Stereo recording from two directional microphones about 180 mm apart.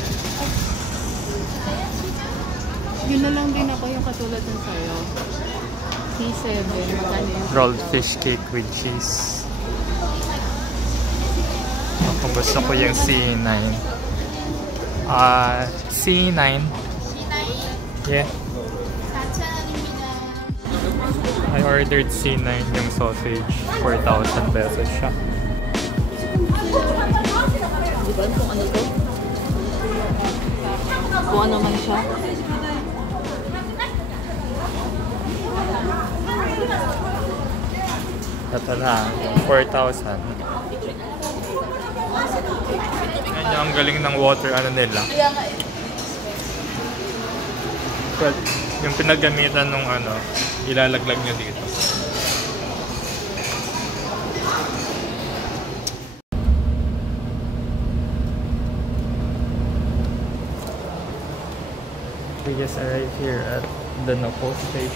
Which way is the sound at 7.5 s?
20° right (ahead or behind).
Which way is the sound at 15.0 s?
15° right (ahead or behind).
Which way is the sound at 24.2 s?
Centre (ahead or behind).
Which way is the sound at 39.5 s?
15° right (ahead or behind).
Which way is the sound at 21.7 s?
25° right (ahead or behind).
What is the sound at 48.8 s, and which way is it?
Speech, 10° right (ahead or behind).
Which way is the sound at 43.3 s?
10° right (ahead or behind).